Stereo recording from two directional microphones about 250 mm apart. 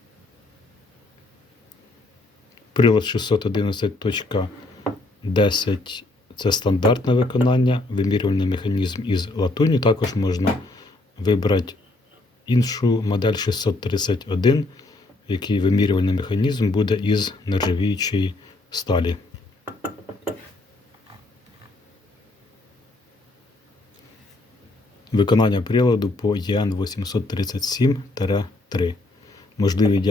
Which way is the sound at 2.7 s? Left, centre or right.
Centre.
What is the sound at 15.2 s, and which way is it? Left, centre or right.
Speech, centre.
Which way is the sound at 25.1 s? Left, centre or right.
Centre.